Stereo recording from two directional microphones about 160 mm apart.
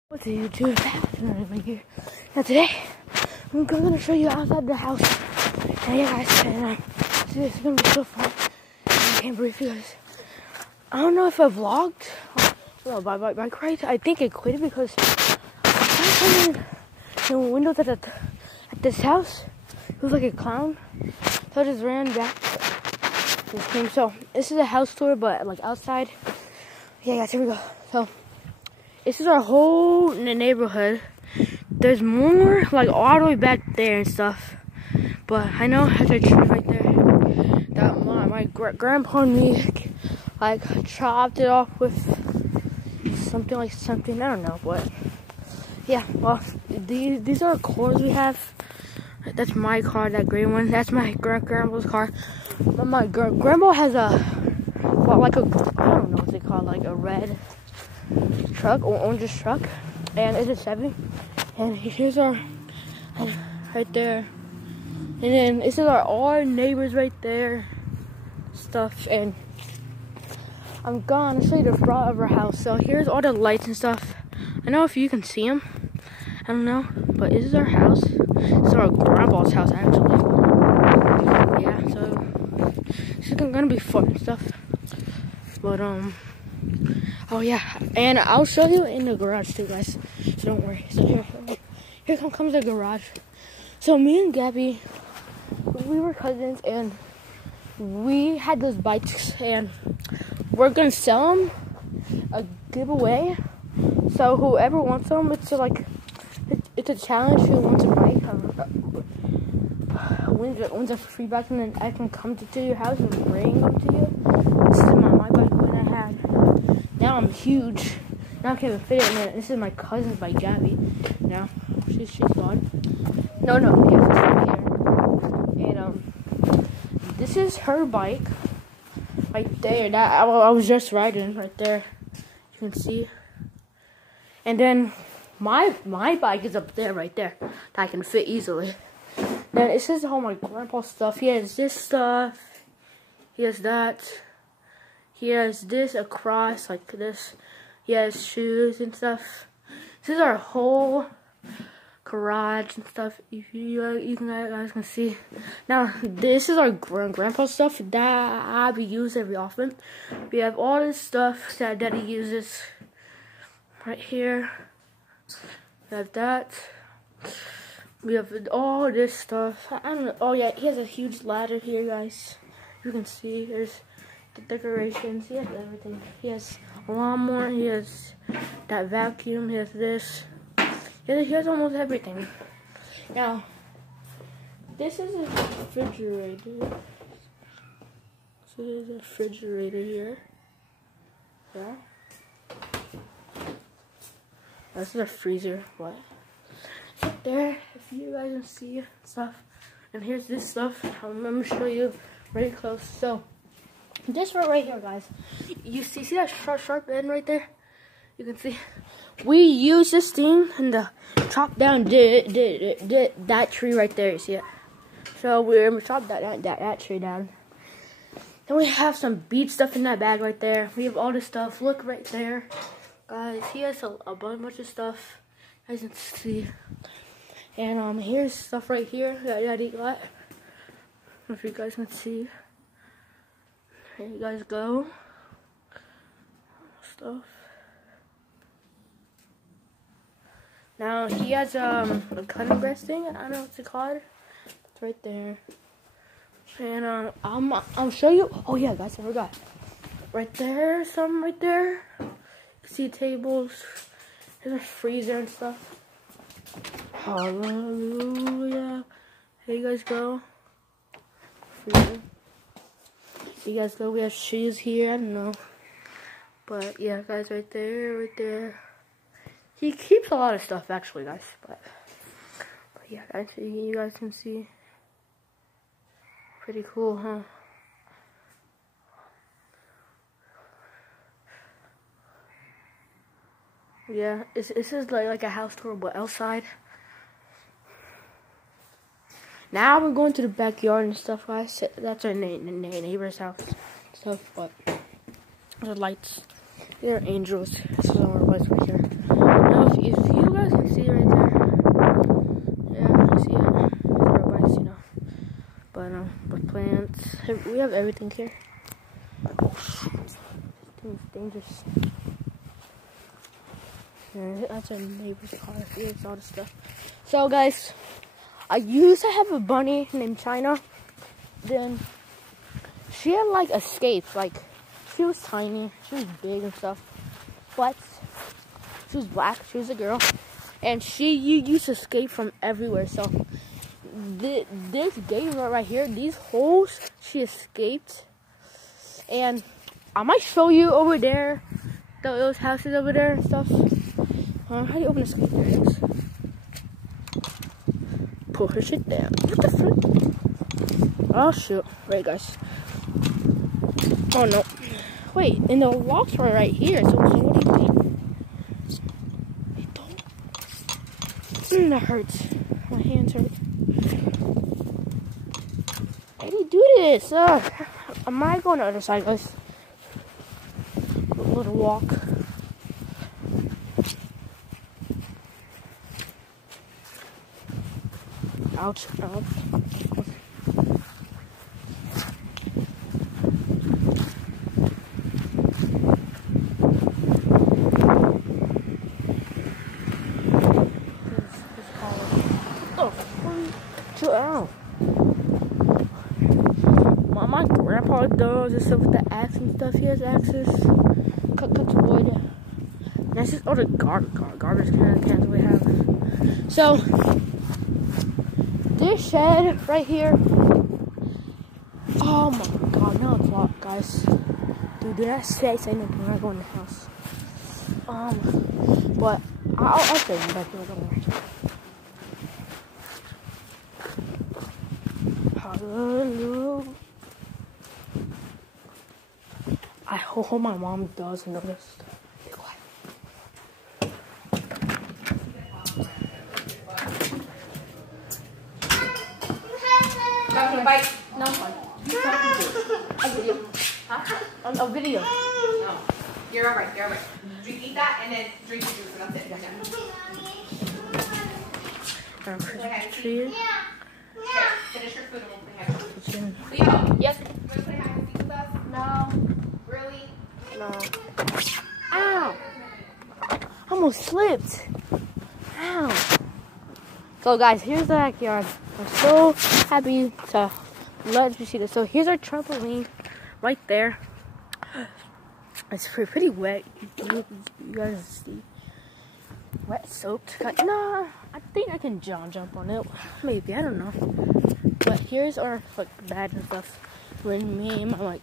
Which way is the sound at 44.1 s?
15° left (ahead or behind).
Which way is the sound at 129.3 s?
25° right (ahead or behind).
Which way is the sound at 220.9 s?
5° right (ahead or behind).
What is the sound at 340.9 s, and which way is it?
Speech, 15° left (ahead or behind).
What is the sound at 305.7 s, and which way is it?
Speech, centre (ahead or behind).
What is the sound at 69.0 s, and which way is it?
Speech, 30° right (ahead or behind).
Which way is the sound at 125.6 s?
Centre (ahead or behind).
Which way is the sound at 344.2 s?
35° right (ahead or behind).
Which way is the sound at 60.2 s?
10° left (ahead or behind).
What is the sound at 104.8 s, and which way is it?
Speech, 15° right (ahead or behind).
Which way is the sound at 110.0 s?
15° right (ahead or behind).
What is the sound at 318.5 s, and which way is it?
Speech, 15° right (ahead or behind).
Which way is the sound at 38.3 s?
10° right (ahead or behind).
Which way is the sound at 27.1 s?
15° right (ahead or behind).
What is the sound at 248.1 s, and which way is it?
Speech, 15° right (ahead or behind).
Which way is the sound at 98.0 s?
5° right (ahead or behind).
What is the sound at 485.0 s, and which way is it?
Speech, 25° right (ahead or behind).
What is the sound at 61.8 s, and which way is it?
Speech, 40° right (ahead or behind).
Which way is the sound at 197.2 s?
30° left (ahead or behind).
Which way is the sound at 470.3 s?
5° right (ahead or behind).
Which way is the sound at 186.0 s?
40° right (ahead or behind).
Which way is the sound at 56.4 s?
5° right (ahead or behind).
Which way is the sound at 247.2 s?
40° right (ahead or behind).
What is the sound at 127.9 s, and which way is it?
Speech, 5° right (ahead or behind).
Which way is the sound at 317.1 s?
40° right (ahead or behind).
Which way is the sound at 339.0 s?
25° right (ahead or behind).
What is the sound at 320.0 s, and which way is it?
Speech, 15° left (ahead or behind).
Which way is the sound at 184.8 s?
45° right (ahead or behind).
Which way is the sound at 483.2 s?
20° right (ahead or behind).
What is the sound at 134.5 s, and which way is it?
A woman's voice, 15° right (ahead or behind).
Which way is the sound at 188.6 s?
35° right (ahead or behind).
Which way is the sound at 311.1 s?
15° left (ahead or behind).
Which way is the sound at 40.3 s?
Centre (ahead or behind).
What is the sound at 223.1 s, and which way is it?
Speech, 10° left (ahead or behind).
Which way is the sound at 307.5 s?
20° right (ahead or behind).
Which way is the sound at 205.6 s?
10° left (ahead or behind).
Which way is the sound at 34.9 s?
Centre (ahead or behind).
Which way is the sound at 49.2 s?
5° left (ahead or behind).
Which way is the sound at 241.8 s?
20° right (ahead or behind).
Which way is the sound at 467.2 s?
Centre (ahead or behind).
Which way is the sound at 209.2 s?
30° right (ahead or behind).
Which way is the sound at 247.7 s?
30° right (ahead or behind).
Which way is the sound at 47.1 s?
20° right (ahead or behind).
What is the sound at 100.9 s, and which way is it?
Speech, 35° right (ahead or behind).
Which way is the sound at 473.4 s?
15° right (ahead or behind).